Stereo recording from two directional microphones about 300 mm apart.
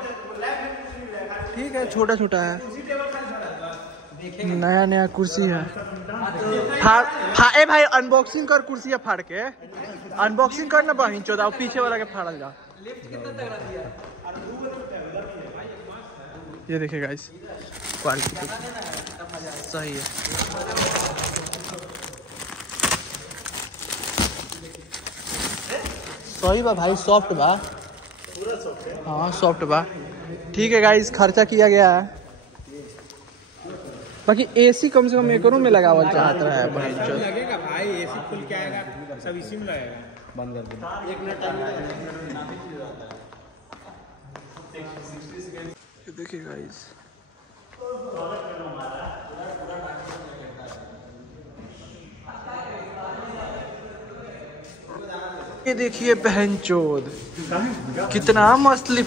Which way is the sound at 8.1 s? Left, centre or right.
Centre.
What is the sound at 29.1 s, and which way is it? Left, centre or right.
A man's voice, centre.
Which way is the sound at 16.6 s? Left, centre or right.
Centre.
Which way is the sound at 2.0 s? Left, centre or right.
Centre.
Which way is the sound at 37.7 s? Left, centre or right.
Left.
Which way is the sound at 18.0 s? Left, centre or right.
Centre.